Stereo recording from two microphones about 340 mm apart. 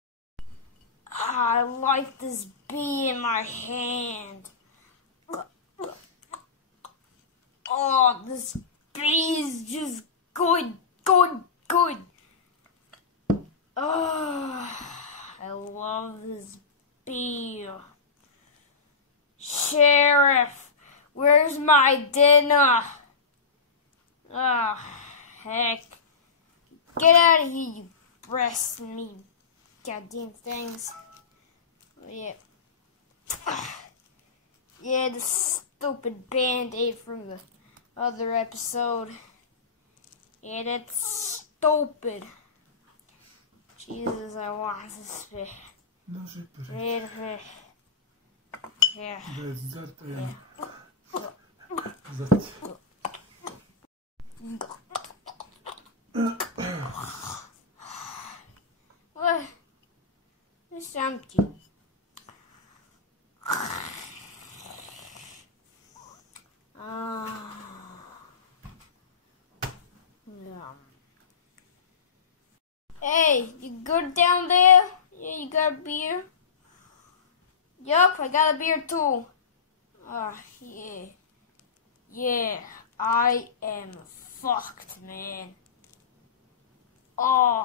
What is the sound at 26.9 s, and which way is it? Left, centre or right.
Speech, left.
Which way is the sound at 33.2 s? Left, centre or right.
Left.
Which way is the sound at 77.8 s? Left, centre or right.
Left.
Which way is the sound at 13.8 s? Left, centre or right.
Centre.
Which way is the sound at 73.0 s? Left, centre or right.
Left.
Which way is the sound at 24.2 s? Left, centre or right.
Centre.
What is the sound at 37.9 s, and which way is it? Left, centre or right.
Speech, centre.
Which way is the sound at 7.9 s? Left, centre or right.
Left.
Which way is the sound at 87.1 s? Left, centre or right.
Left.